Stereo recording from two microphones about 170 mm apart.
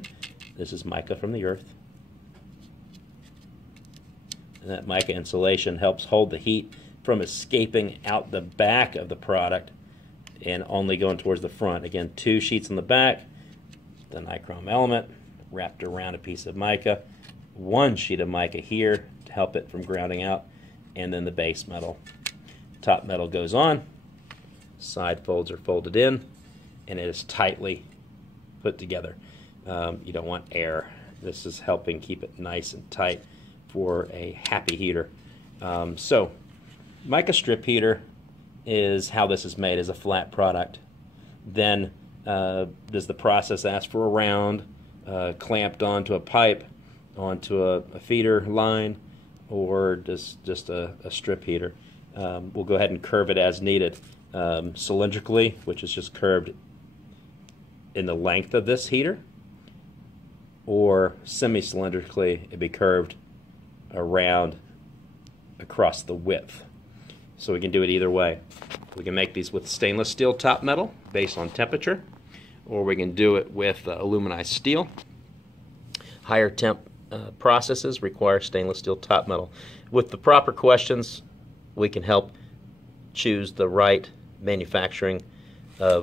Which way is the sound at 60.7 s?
20° left (ahead or behind).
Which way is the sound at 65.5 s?
15° left (ahead or behind).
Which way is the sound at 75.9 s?
Centre (ahead or behind).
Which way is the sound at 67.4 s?
15° left (ahead or behind).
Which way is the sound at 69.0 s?
Centre (ahead or behind).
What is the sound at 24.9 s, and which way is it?
Speech, 15° left (ahead or behind).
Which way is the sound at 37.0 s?
40° left (ahead or behind).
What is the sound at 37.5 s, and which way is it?
Speech, 20° left (ahead or behind).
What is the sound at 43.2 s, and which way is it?
Speech, 20° left (ahead or behind).